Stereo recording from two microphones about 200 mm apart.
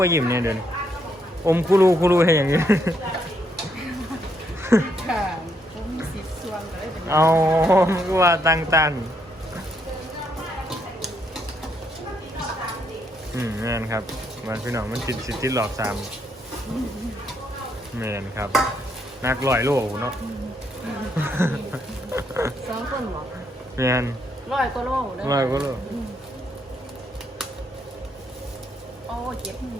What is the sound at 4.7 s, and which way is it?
Speech, 15° right (ahead or behind).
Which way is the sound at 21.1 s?
10° right (ahead or behind).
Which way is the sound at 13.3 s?
15° right (ahead or behind).